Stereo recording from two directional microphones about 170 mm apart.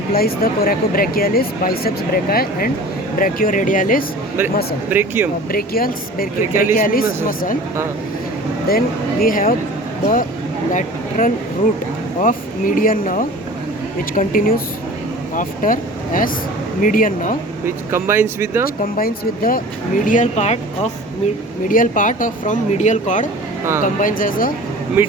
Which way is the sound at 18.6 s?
60° left (ahead or behind).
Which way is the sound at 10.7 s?
50° left (ahead or behind).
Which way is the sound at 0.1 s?
60° left (ahead or behind).